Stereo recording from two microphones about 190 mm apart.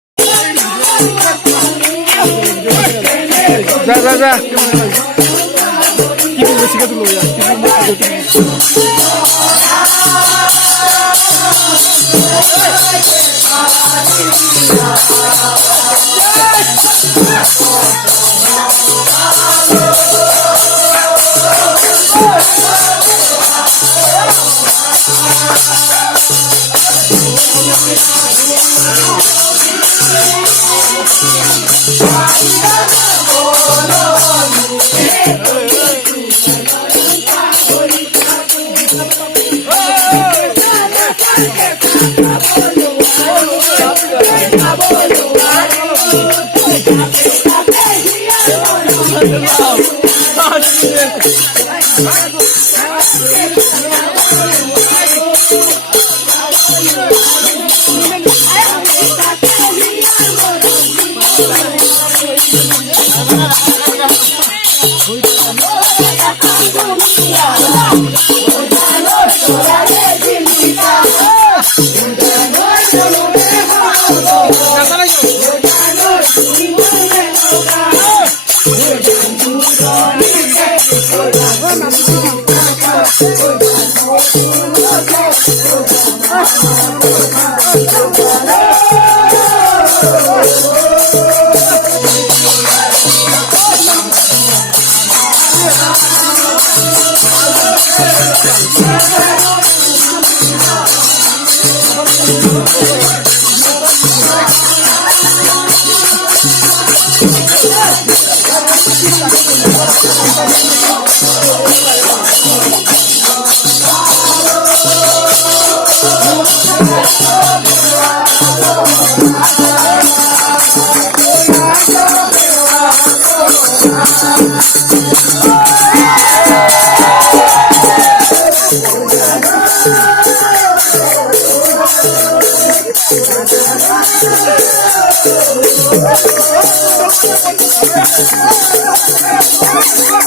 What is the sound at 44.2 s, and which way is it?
Music, 50° left (ahead or behind).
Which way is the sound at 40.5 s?
55° left (ahead or behind).